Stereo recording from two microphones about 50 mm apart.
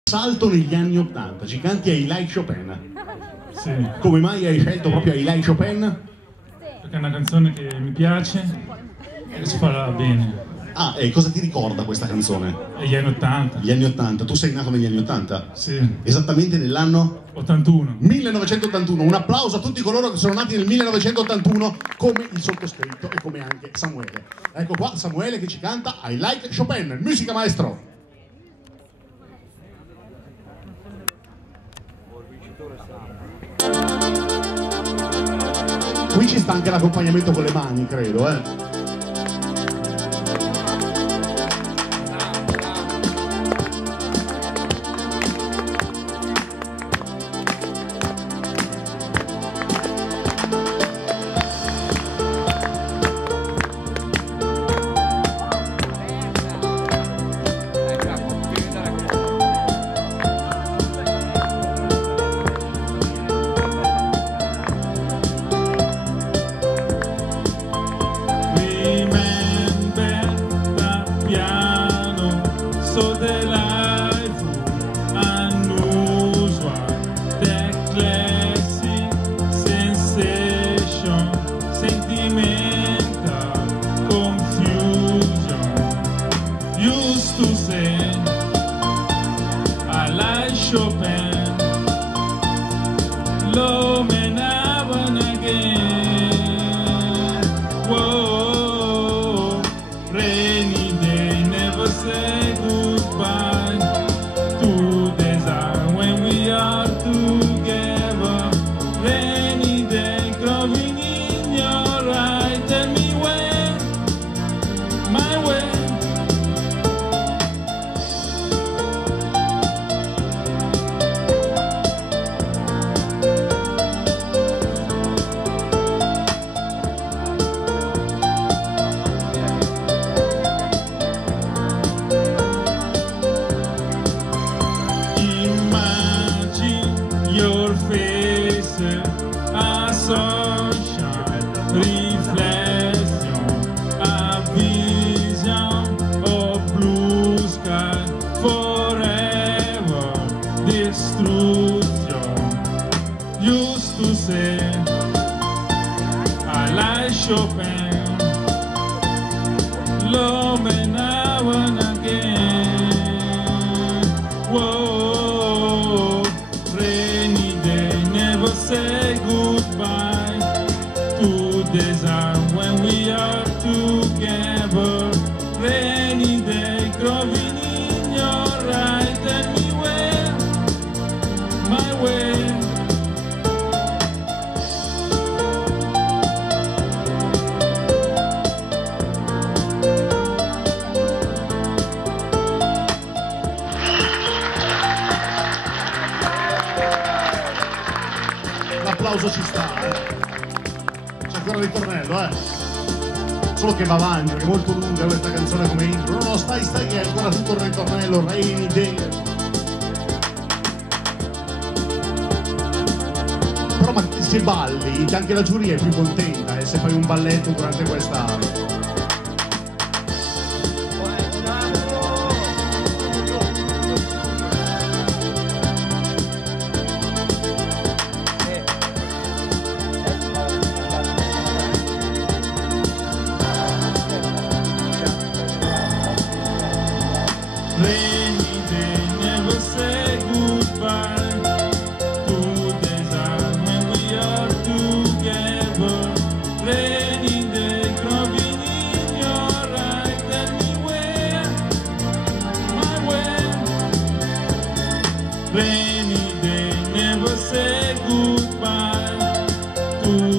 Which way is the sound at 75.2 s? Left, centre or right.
Right.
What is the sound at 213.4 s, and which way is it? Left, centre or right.
Music, right.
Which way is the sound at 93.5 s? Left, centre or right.
Right.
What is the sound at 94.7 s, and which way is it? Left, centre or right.
Music, right.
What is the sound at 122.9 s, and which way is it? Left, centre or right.
Music, right.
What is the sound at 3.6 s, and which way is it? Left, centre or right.
A man's voice, right.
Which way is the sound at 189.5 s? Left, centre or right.
Right.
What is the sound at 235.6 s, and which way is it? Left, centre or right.
Music, right.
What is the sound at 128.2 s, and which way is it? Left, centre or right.
Music, right.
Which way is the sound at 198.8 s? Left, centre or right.
Right.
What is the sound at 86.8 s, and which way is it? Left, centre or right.
Music, right.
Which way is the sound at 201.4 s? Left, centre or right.
Right.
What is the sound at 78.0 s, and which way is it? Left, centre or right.
Music, right.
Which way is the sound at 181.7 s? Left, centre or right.
Right.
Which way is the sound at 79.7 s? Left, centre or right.
Right.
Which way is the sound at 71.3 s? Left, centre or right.
Right.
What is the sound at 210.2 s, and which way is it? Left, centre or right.
Music, right.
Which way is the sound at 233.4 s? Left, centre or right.
Right.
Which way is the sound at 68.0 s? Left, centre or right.
Right.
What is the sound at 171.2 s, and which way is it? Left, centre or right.
Music, right.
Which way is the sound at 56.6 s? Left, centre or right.
Right.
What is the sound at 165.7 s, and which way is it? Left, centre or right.
Music, right.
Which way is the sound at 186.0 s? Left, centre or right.
Right.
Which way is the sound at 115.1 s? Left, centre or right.
Right.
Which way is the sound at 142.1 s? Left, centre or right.
Right.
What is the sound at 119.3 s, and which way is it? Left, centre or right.
Music, right.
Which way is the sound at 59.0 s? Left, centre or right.
Right.